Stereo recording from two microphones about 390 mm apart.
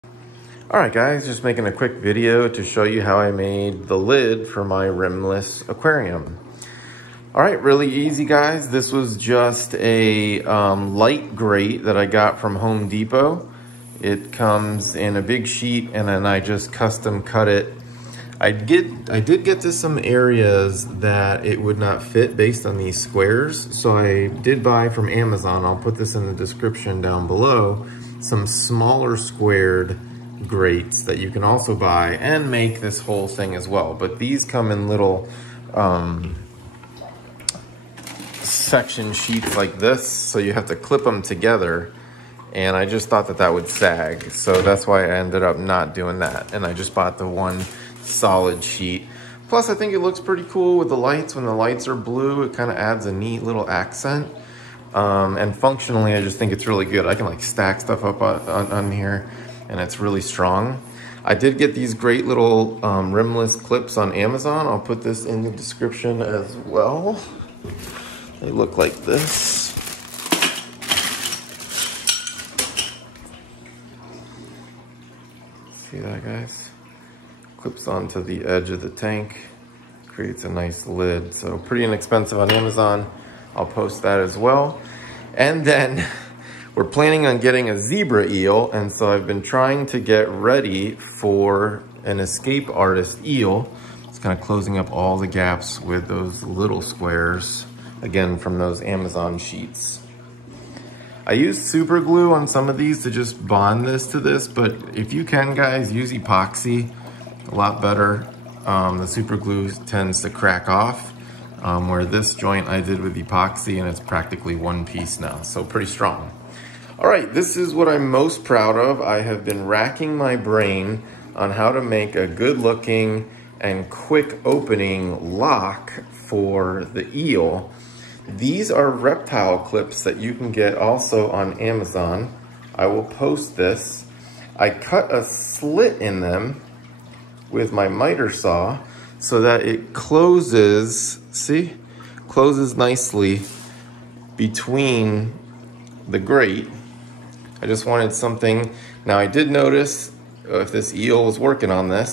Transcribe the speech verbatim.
All right, guys, just making a quick video to show you how I made the lid for my rimless aquarium. All right, really easy, guys. This was just a um, light grate that I got from Home Depot. It comes in a big sheet, and then I just custom cut it. I get, I did get to some areas that it would not fit based on these squares, so I did buy from Amazon, I'll put this in the description down below, some smaller squared grates that you can also buy and make this whole thing as well. But these come in little um, section sheets like this, so you have to clip them together. And I just thought that that would sag, so that's why I ended up not doing that. And I just bought the one solid sheet. Plus, I think it looks pretty cool with the lights. When the lights are blue, it kind of adds a neat little accent. Um, and functionally, I just think it's really good. I can like stack stuff up on, on, on here, and it's really strong. I did get these great little um, rimless clips on Amazon. I'll put this in the description as well. They look like this. See that, guys? Clips onto the edge of the tank, creates a nice lid. So pretty inexpensive on Amazon. I'll post that as well. And then we're planning on getting a zebra eel, and so I've been trying to get ready for an escape artist eel. It's kind of closing up all the gaps with those little squares, again from those Amazon sheets. I used super glue on some of these to just bond this to this, but if you can, guys, use epoxy. A lot better. Um, the super glue tends to crack off, um, where this joint I did with epoxy, and it's practically one piece now, so pretty strong. All right, this is what I'm most proud of. I have been racking my brain on how to make a good looking and quick opening lock for the eel. These are reptile clips that you can get also on Amazon. I will post this. I cut a slit in them with my miter saw so that it closes, see, closes nicely between the grate. I just wanted something. Now I did notice uh, if this eel was working on this,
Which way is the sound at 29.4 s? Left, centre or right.
Left.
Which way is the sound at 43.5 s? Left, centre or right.
Centre.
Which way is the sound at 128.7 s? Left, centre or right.
Centre.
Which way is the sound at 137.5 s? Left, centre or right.
Centre.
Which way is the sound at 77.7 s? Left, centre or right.
Centre.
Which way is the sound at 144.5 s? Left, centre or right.
Centre.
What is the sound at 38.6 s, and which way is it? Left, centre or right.
Speech, centre.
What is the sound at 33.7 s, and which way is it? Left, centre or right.
Speech, centre.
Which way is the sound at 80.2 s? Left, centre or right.
Centre.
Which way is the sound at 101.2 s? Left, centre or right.
Centre.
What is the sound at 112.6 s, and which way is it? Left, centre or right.
Speech, left.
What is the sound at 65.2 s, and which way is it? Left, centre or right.
Speech, centre.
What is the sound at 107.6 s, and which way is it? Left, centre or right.
Speech, centre.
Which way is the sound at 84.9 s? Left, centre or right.
Centre.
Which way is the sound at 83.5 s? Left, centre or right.
Centre.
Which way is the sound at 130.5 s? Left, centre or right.
Centre.